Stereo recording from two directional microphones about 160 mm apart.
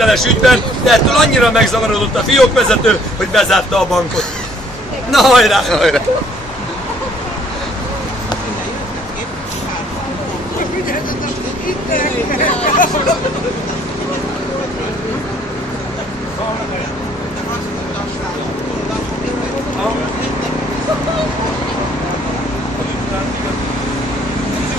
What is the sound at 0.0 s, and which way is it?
Speech, centre (ahead or behind).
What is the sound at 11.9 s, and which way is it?
Speech, 60° left (ahead or behind).